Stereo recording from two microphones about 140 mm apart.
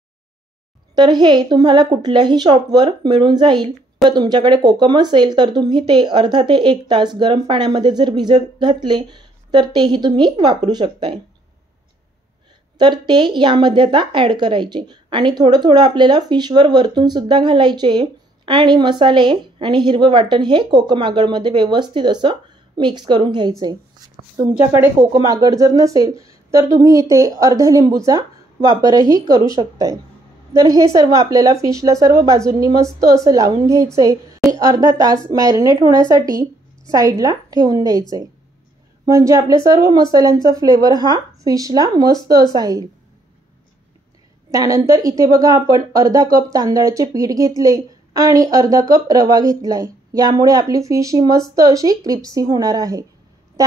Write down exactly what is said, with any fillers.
तर हे तुम्हाला कुठल्याही शॉपवर मिळून जाईल। किंवा तुमच्याकडे कोकम असेल तर तुम्ही ते अर्धा ते एक तास गरम पाण्यामध्ये जर भिजत घातले तर तेही तुम्ही वापरू शकताय। तर ते यामध्ये आता ॲड करायचे आणि थोडं थोडं आपल्याला फिशवर वरतून सुद्धा घालायचे आणि मसाले आणि हिरवं वाटण हे कोकम आगळमध्ये व्यवस्थित असं मिक्स करून घ्यायचे। तुमच्याकडे कोकम आगळ जर नसेल तर तुम्ही इथे अर्धा लिंबूचा वापरही करू शकताय। तर हे सर्व आपल्याला फिशला सर्व बाजूंनी मस्त असं लावून घ्यायचे आणि अर्धा तास मॅरिनेट होण्यासाठी साईडला ठेवून द्यायचे, म्हणजे आपले सर्व मसाल्यांचा फ्लेवर हा फिशला मस्त असा येईल। त्यानंतर इथे बघा आपण अर्धा कप तांदळाचे पीठ घेतले आणि अर्धा कप रवा घेतलाय, यामुळे आपली फिश ही मस्त अशी क्रिस्पी होणार आहे।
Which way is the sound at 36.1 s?
25° right (ahead or behind).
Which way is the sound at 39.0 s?
25° right (ahead or behind).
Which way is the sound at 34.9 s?
25° right (ahead or behind).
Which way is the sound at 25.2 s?
25° right (ahead or behind).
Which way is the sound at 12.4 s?
35° right (ahead or behind).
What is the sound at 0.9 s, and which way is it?
A woman's voice, 30° right (ahead or behind).